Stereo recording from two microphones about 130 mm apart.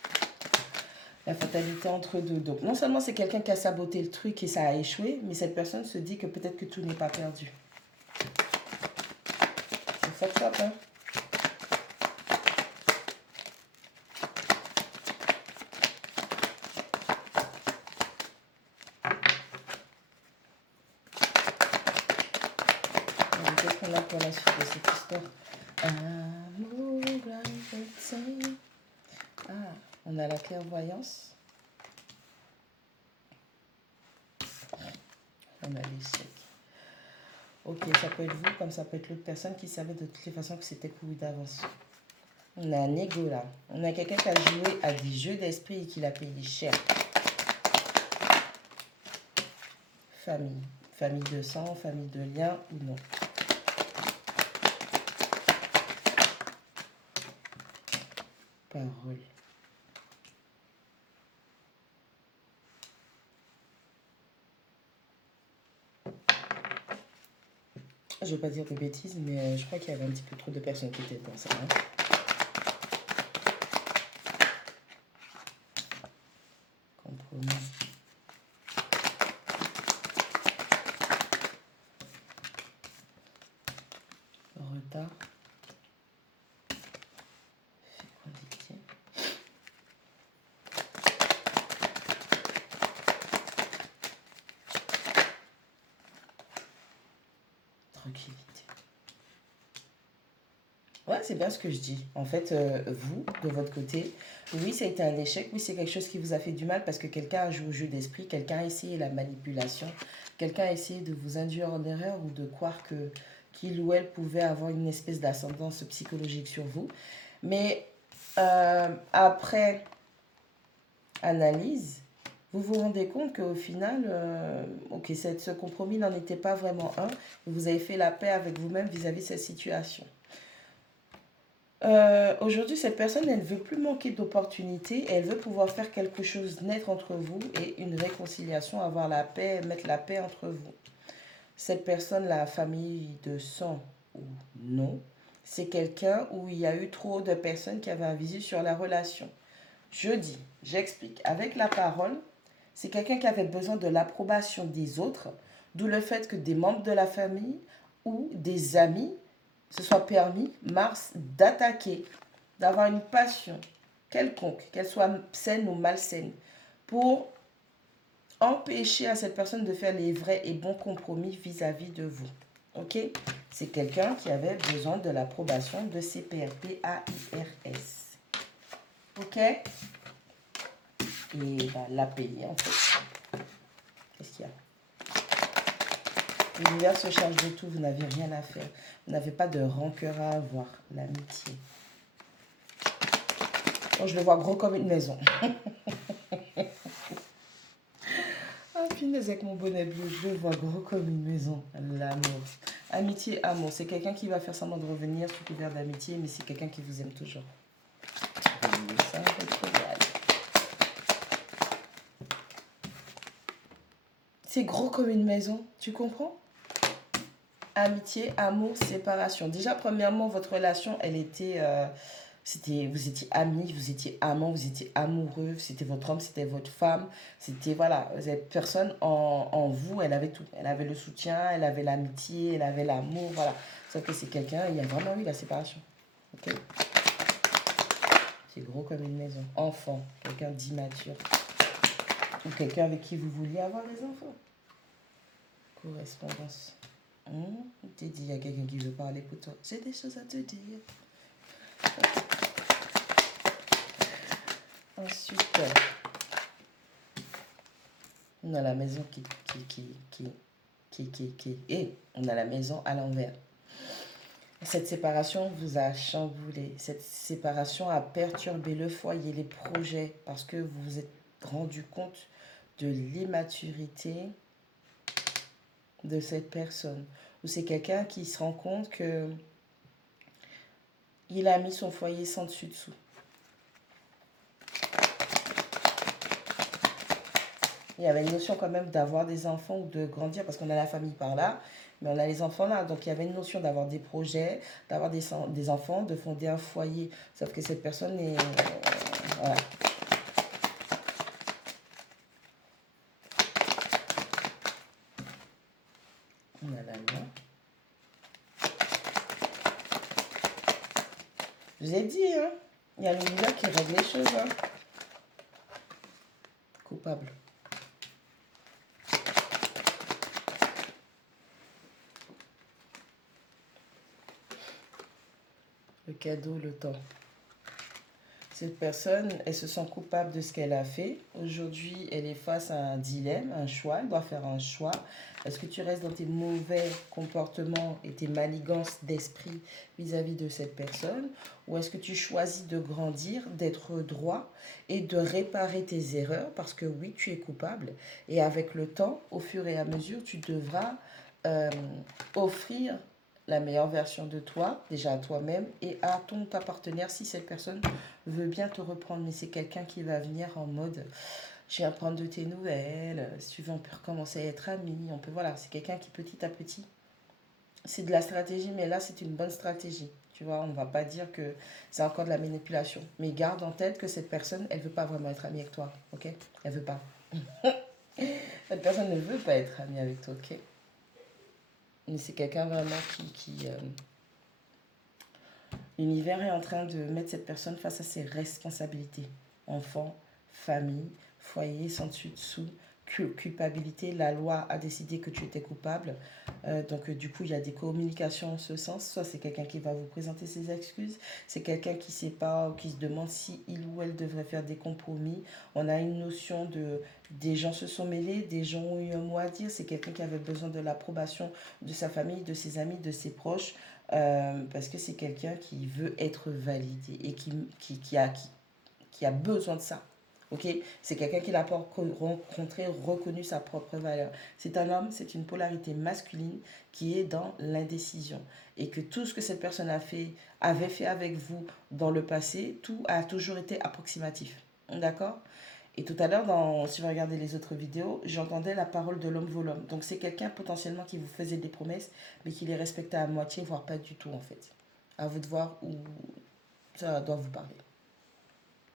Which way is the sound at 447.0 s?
25° right (ahead or behind).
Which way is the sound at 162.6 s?
20° right (ahead or behind).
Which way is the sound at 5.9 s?
30° right (ahead or behind).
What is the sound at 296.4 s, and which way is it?
Speech, 25° right (ahead or behind).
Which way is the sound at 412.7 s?
20° right (ahead or behind).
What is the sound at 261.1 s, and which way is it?
Speech, 25° right (ahead or behind).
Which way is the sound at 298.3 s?
30° left (ahead or behind).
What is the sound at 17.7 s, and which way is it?
Shuffling cards, 30° left (ahead or behind).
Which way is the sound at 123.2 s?
20° right (ahead or behind).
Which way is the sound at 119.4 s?
20° right (ahead or behind).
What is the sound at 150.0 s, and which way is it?
Speech, 15° right (ahead or behind).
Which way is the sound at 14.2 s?
25° left (ahead or behind).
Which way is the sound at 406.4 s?
15° right (ahead or behind).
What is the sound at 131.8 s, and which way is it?
Speech, 20° right (ahead or behind).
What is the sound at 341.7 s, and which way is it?
Speech, 25° right (ahead or behind).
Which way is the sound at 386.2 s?
20° right (ahead or behind).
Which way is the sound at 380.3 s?
65° right (ahead or behind).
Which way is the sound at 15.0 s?
25° left (ahead or behind).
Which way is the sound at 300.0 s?
30° left (ahead or behind).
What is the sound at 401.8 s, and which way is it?
Speech, 20° right (ahead or behind).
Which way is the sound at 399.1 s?
15° right (ahead or behind).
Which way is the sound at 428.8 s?
25° right (ahead or behind).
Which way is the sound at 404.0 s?
15° right (ahead or behind).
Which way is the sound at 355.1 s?
20° right (ahead or behind).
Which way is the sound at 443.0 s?
25° right (ahead or behind).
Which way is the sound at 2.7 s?
25° right (ahead or behind).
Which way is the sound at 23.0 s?
25° left (ahead or behind).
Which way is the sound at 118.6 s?
35° right (ahead or behind).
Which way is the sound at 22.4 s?
30° left (ahead or behind).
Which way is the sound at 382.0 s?
30° right (ahead or behind).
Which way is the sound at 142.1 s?
15° right (ahead or behind).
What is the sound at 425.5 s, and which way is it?
Speech, 25° right (ahead or behind).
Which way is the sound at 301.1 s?
25° left (ahead or behind).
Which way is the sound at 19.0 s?
30° left (ahead or behind).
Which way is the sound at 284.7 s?
25° left (ahead or behind).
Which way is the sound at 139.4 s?
20° right (ahead or behind).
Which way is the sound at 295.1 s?
60° right (ahead or behind).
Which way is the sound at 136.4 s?
55° right (ahead or behind).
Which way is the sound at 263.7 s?
30° right (ahead or behind).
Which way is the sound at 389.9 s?
20° right (ahead or behind).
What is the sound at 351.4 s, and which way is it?
Speech, 25° right (ahead or behind).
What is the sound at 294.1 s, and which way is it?
Speech, 20° right (ahead or behind).